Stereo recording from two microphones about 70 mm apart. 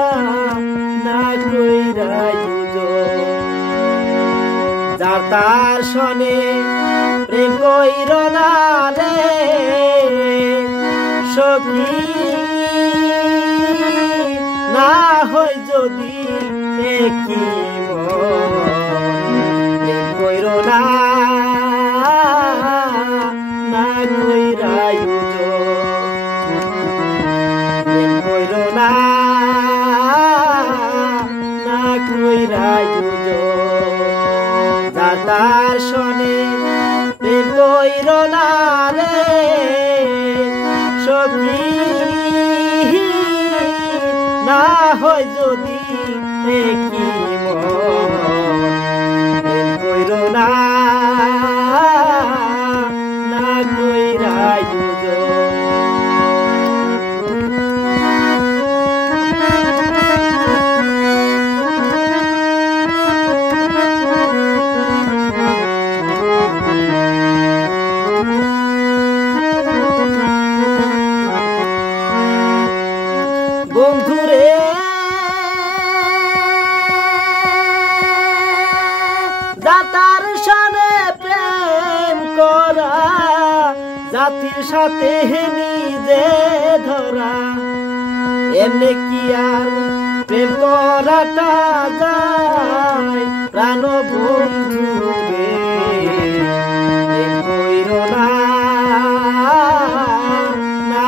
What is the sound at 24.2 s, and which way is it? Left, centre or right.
Music, right.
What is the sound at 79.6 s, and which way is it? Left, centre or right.
Music, centre.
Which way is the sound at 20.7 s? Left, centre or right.
Right.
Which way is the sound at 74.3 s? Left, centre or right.
Centre.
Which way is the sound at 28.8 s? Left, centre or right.
Right.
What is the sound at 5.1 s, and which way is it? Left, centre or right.
Music, right.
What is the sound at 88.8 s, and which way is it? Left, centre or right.
Music, centre.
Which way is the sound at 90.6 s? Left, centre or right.
Centre.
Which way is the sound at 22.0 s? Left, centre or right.
Right.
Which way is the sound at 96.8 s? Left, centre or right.
Right.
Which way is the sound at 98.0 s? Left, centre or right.
Right.